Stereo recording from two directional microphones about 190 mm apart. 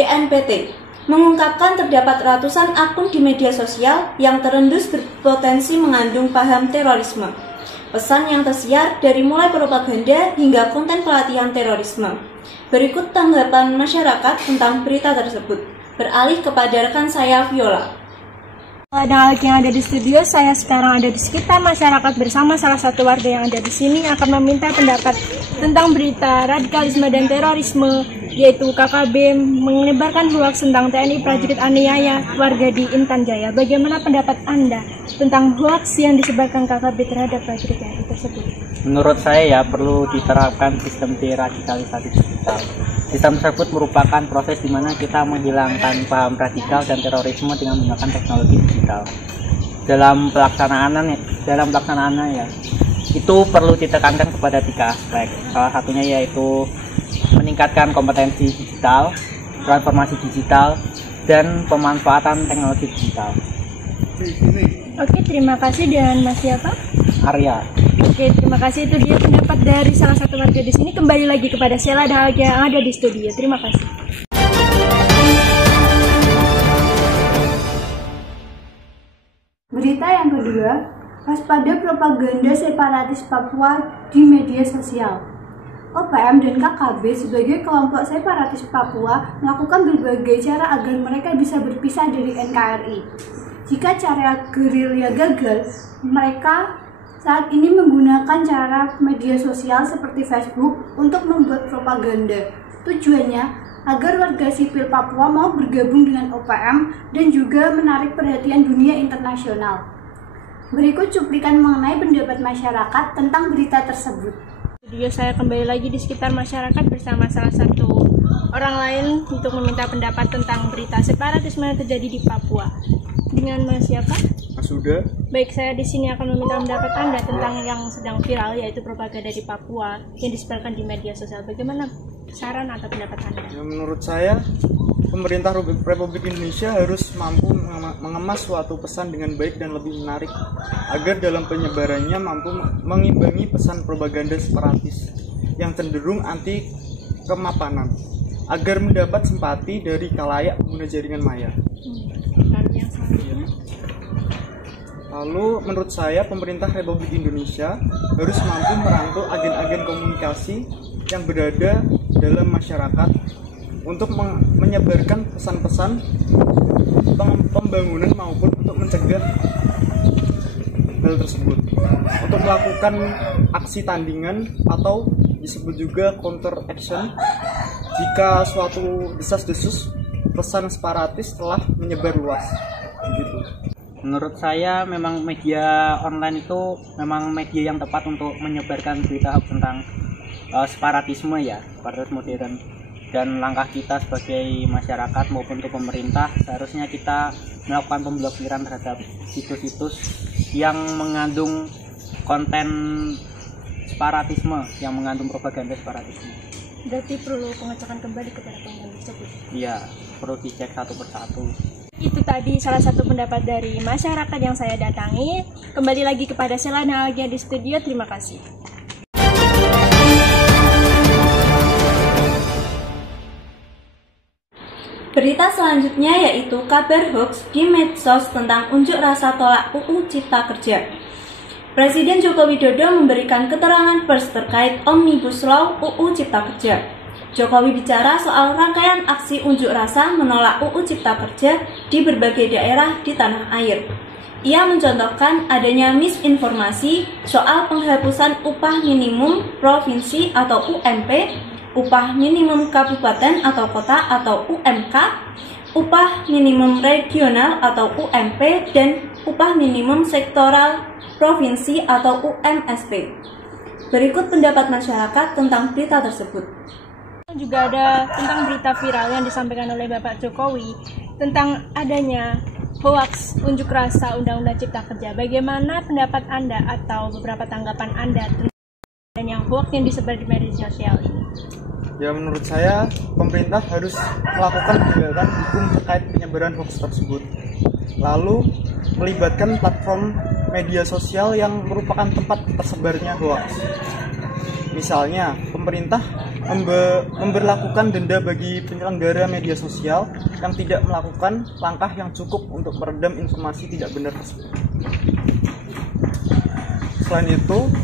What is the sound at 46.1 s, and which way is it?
A man's voice, centre (ahead or behind).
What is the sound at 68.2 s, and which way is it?
A woman's voice, 10° right (ahead or behind).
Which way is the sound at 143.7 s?
15° right (ahead or behind).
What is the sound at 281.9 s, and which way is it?
Speech, 10° right (ahead or behind).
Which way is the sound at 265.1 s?
35° right (ahead or behind).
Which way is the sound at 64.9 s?
10° right (ahead or behind).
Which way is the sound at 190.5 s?
5° left (ahead or behind).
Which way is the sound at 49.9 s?
Centre (ahead or behind).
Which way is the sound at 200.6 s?
5° left (ahead or behind).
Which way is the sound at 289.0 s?
15° right (ahead or behind).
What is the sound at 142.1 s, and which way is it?
A man's voice, 10° right (ahead or behind).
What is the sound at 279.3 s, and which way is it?
A woman's voice, 5° left (ahead or behind).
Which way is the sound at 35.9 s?
15° right (ahead or behind).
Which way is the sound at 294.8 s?
15° right (ahead or behind).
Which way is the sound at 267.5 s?
5° left (ahead or behind).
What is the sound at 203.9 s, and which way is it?
A man's voice, 5° left (ahead or behind).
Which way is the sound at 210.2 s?
5° right (ahead or behind).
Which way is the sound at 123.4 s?
Centre (ahead or behind).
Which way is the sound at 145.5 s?
10° right (ahead or behind).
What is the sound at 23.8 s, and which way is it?
A woman's voice, 10° right (ahead or behind).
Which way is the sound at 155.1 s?
10° right (ahead or behind).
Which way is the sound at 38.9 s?
Centre (ahead or behind).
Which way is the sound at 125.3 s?
5° left (ahead or behind).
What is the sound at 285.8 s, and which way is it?
Speech, 10° right (ahead or behind).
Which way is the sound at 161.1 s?
10° right (ahead or behind).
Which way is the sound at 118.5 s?
5° left (ahead or behind).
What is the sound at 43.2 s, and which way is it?
A man's voice, 5° left (ahead or behind).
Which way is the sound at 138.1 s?
10° right (ahead or behind).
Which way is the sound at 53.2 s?
Centre (ahead or behind).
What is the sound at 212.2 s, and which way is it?
A woman's voice, 10° right (ahead or behind).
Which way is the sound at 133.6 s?
10° right (ahead or behind).